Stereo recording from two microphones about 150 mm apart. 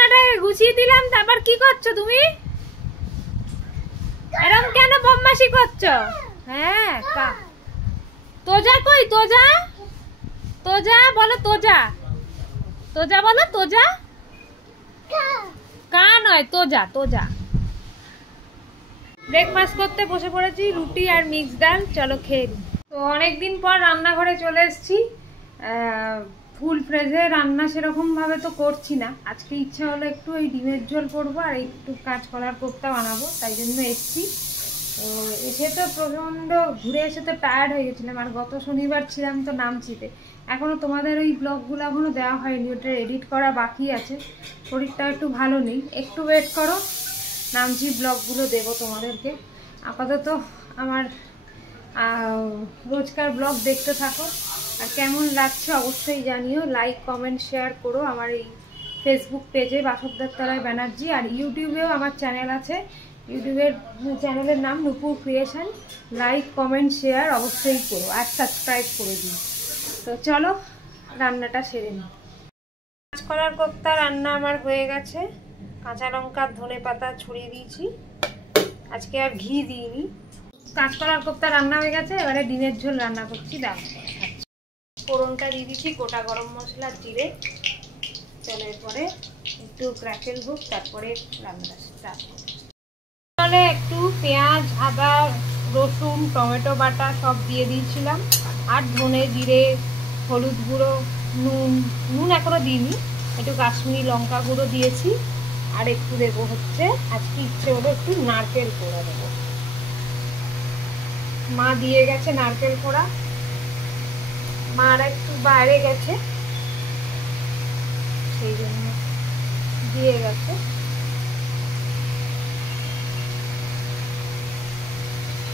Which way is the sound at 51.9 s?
20° left (ahead or behind).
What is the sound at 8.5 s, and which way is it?
A woman's voice, 25° left (ahead or behind).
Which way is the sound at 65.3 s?
20° left (ahead or behind).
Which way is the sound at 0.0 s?
15° left (ahead or behind).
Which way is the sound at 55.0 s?
15° left (ahead or behind).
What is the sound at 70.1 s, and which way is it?
A woman's voice, 10° left (ahead or behind).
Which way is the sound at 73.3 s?
5° left (ahead or behind).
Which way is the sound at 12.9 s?
25° left (ahead or behind).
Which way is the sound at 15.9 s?
30° left (ahead or behind).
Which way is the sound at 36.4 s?
20° left (ahead or behind).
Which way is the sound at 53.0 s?
25° left (ahead or behind).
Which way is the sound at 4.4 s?
15° left (ahead or behind).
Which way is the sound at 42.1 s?
25° left (ahead or behind).